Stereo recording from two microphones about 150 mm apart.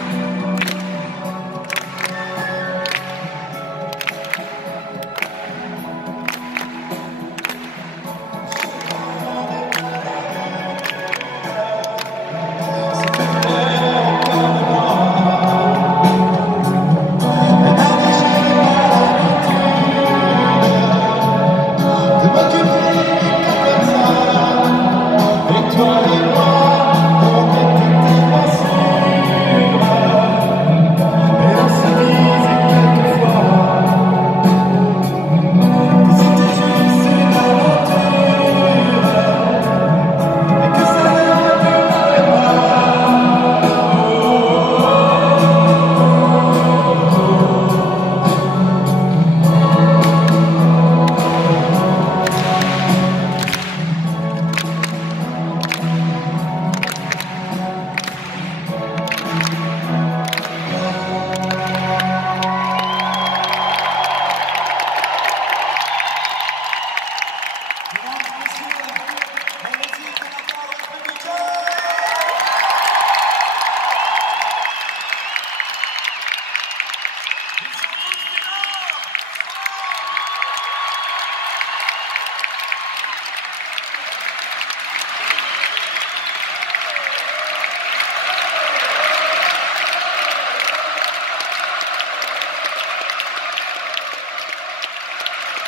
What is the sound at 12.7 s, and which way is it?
Music, 20° right (ahead or behind).